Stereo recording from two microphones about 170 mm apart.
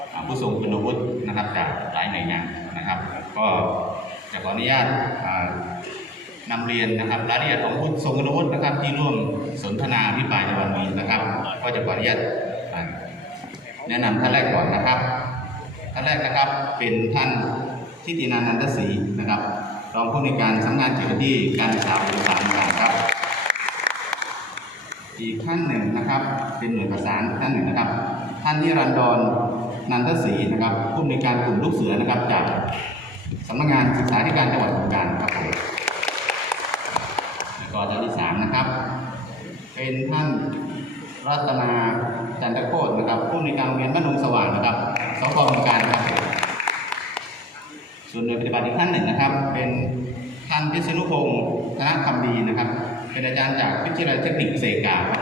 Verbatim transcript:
ผู้ทรงคุณวุฒินะครับจากหลายหน่วยงานนะครับก็จะขออนุญาตนำเรียนนะครับรายละเอียดของผู้ทรงคุณวุฒินะครับที่ร่วมสนทนาอภิปรายในวันนี้นะครับก็จะขออนุญาตแนะนำท่านแรกก่อนนะครับท่านแรกนะครับเป็นท่านทิตินันท์ นันทศรีนะครับรองผู้อำนวยการสำนักงานเจ้าหน้าที่การศึกษาอุดรธานีครับอีกท่านหนึ่งนะครับเป็นหน่วยประสานท่านหนึ่งนะครับท่านนิรันดร นันทศรีนะครับผู้อำนวยการกลุ่มลูกเสือนะครับจากสำนักงานศึกษาธิการจังหวัดบึงกาฬครับผมแล้วก็ท่านที่สามนะครับเป็นท่านรัตนาจันทโคตรนะครับผู้อำนวยการโรงเรียนบ้านดงสว่างนะครับสพบึงกาฬครับส่วนหน่วยปฏิบัติอีกท่านหนึ่งนะครับเป็นท่านพิษณุพงศ์ธนคำดีนะครับเป็นอาจารย์จากวิทยาลัยเทคนิคเสกา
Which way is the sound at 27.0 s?
65° right (ahead or behind).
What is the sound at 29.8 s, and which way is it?
A man's voice, 65° right (ahead or behind).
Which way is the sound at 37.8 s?
60° right (ahead or behind).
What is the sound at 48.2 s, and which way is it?
A man's voice, 60° right (ahead or behind).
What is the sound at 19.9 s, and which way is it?
A man's voice, 65° right (ahead or behind).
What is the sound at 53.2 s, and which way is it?
A man's voice, 65° right (ahead or behind).